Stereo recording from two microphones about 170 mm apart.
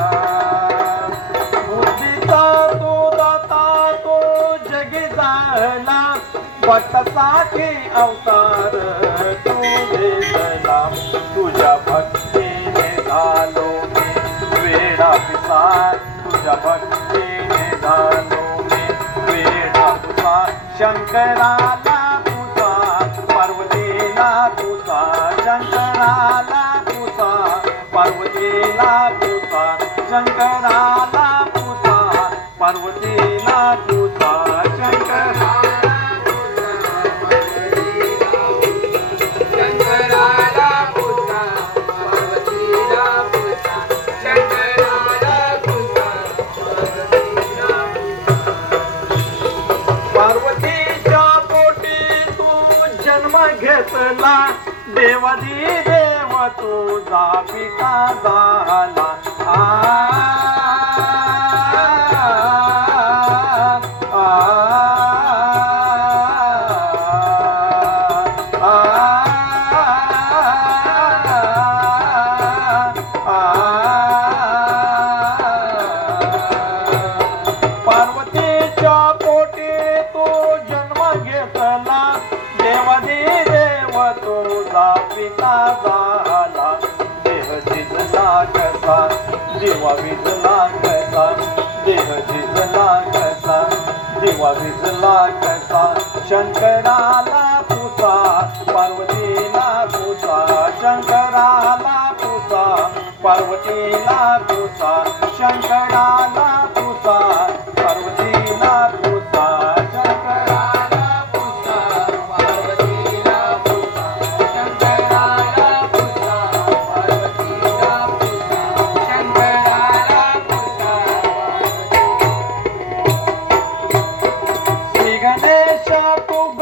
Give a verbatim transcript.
भक्तासाठी अवतार तू घेतला तुझ्या भक्तीने झालो मी वेडा पिसार तुझ्या भक्तीने झालो मी वेडा पिसार शंकराला तुझा पार्वतीला तुझा शंकराला तुझा पार्वतीला तुझा शंकराला तुझा पार्वतीला तुझा शंकरा घेतला देवादी देव तुझा पिता झाला आ पार्वतीच्या पोटी तू जन्म घेतला देवादी तुझा पिता झाला देह झिजला कसा दिवा विझला कसा देह झिजला कसा दिवा विझला कसा शंकराला तुझा पार्वतीला तुझा शंकराला तुझा पार्वतीला तुझा शंकराला तुझा पार्वतीला तुझा शंकरा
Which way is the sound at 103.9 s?
30° right (ahead or behind).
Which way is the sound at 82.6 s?
30° right (ahead or behind).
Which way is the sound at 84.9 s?
30° right (ahead or behind).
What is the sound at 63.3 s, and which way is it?
Music, 25° right (ahead or behind).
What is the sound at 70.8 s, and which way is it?
Music, 25° right (ahead or behind).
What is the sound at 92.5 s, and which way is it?
Music, 30° right (ahead or behind).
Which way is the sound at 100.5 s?
30° right (ahead or behind).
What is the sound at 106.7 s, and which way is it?
Music, 30° right (ahead or behind).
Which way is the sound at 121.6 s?
30° right (ahead or behind).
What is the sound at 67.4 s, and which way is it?
Music, 25° right (ahead or behind).